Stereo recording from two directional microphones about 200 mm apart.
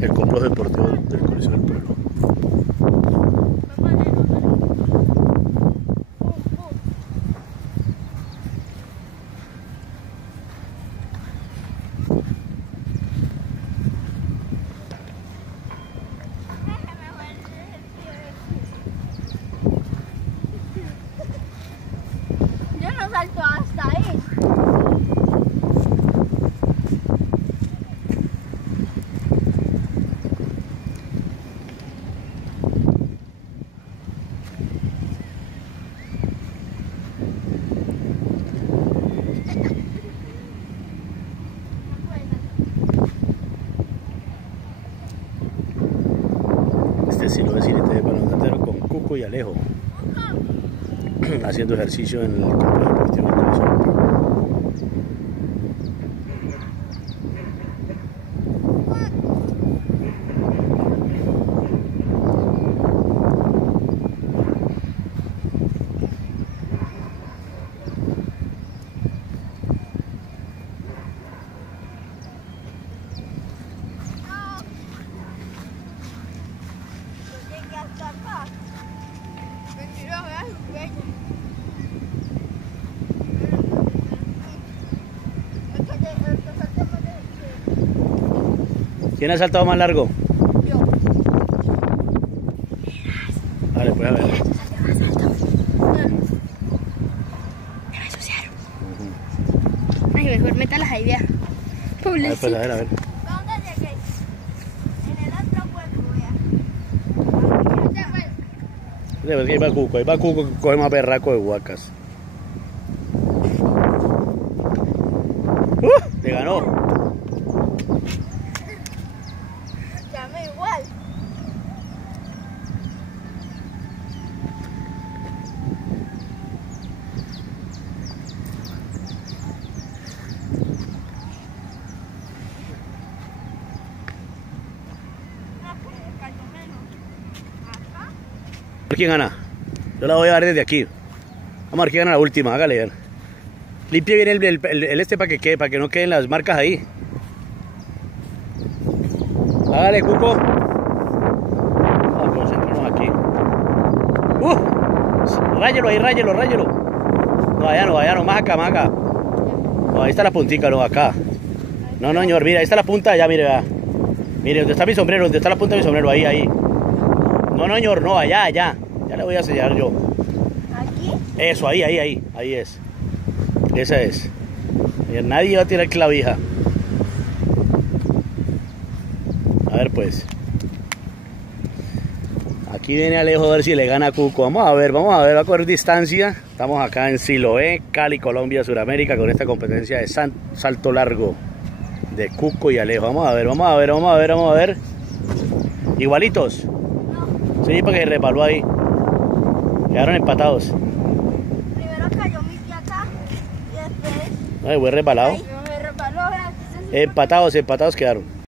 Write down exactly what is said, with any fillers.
el complejo deportivo del Coliseo del Pueblo. Yo no salto hasta ahí. Este estilo de cinete de balón cantero con Cuco y Alejo haciendo ejercicio en el complejo deportivo del Coliseo del Pueblo. ¿Quién ha saltado más largo? Yo. Vale, pues a ver. Me va a ensuciar. Uh-huh. Ay, mejor métalas ahí, vea. Pobrecito. A ver, pues a ver, a ver. ¿Dónde llegué? En el otro hueco, vea. Ahí va Cuco, ahí va Cuco que coge más berraco de huacas. ¡Uh! Te ganó. ¿Quién gana? Yo la voy a dar desde aquí. Vamos a ver quién gana la última, hágale ver. Limpie bien el, el, el, el este para que quede, para que no queden las marcas ahí. Hágale, Cuco. Vamos a concentrarnos aquí. ¡Uh! Ráyelo ahí, ráyelo, ráyelo. No, allá no, allá no, más acá, más acá. No, ahí está la puntica, no, acá. No, no, señor, mira, ahí está la punta, allá, mire, vea. Mire, donde está mi sombrero, donde está la punta de mi sombrero, ahí, ahí. No, no, señor, no, allá, allá. Ya le voy a sellar yo. ¿Aquí? Eso, ahí, ahí, ahí. Ahí es. Esa es. Nadie va a tirar clavija. A ver, pues. Aquí viene Alejo a ver si le gana a Cuco. Vamos a ver, vamos a ver, va a correr distancia. Estamos acá en Siloé, Cali, Colombia, Sudamérica, con esta competencia de salto largo de Cuco y Alejo. Vamos a ver, vamos a ver, vamos a ver, vamos a ver. Igualitos. Sí, para que se resbaló ahí. Quedaron empatados. Primero cayó mi tía acá y después... Ay, fue resbalado. Ahí, me resbaló, empatados, empatados quedaron.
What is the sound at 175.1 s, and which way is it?
Speech, 5° left (ahead or behind).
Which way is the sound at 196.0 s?
5° left (ahead or behind).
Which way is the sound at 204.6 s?
5° left (ahead or behind).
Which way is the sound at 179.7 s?
5° left (ahead or behind).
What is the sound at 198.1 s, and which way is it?
Speech, 5° left (ahead or behind).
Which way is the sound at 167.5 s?
5° left (ahead or behind).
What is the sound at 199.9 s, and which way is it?
Speech, 5° left (ahead or behind).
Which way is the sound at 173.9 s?
5° left (ahead or behind).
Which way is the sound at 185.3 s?
15° left (ahead or behind).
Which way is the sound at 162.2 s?
5° left (ahead or behind).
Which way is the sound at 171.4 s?
5° left (ahead or behind).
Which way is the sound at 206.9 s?
10° left (ahead or behind).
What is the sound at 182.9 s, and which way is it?
Speech, 20° left (ahead or behind).